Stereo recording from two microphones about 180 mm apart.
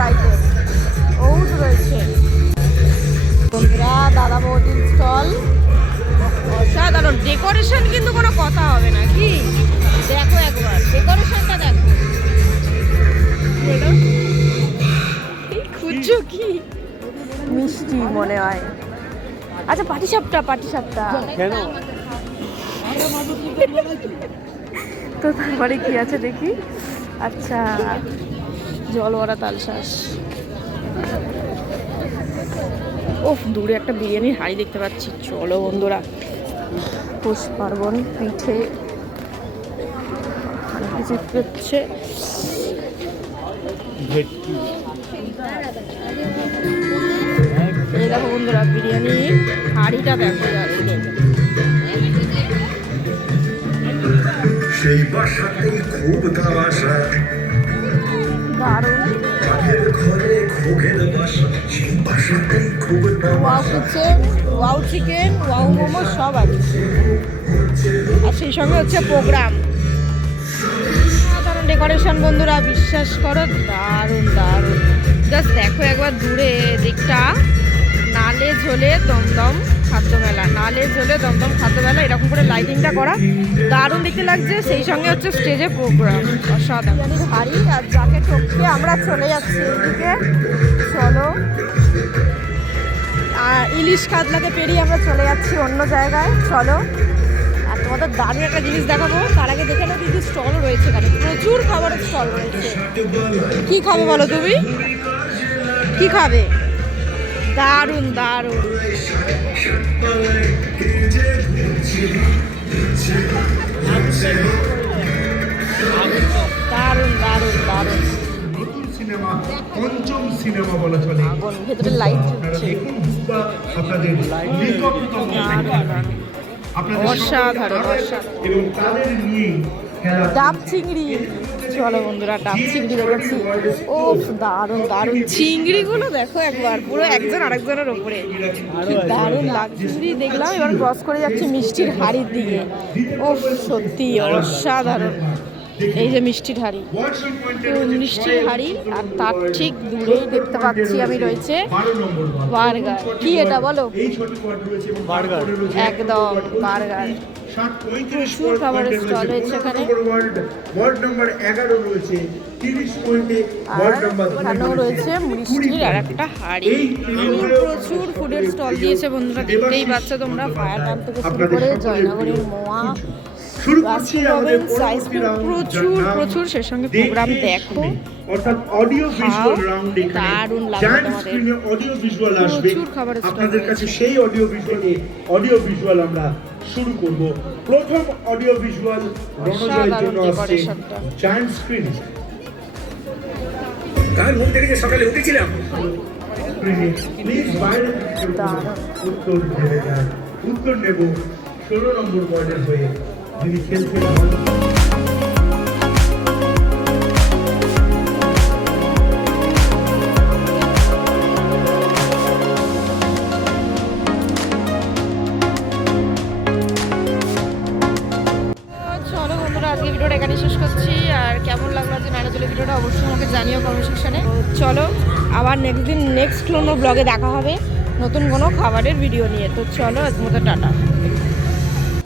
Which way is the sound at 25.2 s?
5° left (ahead or behind).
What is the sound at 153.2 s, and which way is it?
A woman's voice, 5° right (ahead or behind).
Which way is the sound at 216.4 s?
Centre (ahead or behind).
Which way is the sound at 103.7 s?
25° left (ahead or behind).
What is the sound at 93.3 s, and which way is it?
Speech, 20° left (ahead or behind).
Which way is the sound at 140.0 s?
35° right (ahead or behind).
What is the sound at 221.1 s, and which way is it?
Music, centre (ahead or behind).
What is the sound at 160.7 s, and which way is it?
A man's voice, 70° left (ahead or behind).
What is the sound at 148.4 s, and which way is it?
A woman's voice, 15° right (ahead or behind).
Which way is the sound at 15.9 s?
Centre (ahead or behind).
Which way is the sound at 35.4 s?
10° left (ahead or behind).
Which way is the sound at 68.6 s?
10° right (ahead or behind).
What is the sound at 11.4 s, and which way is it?
Music, 35° right (ahead or behind).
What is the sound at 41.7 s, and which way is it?
Speech, 5° left (ahead or behind).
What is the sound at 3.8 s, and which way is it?
Music, 15° left (ahead or behind).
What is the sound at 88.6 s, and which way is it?
Speech, 10° left (ahead or behind).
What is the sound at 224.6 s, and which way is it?
Music, centre (ahead or behind).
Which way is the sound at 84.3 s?
15° right (ahead or behind).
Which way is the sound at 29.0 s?
15° right (ahead or behind).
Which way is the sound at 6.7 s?
5° left (ahead or behind).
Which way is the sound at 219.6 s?
Centre (ahead or behind).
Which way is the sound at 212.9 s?
Centre (ahead or behind).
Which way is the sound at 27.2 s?
10° right (ahead or behind).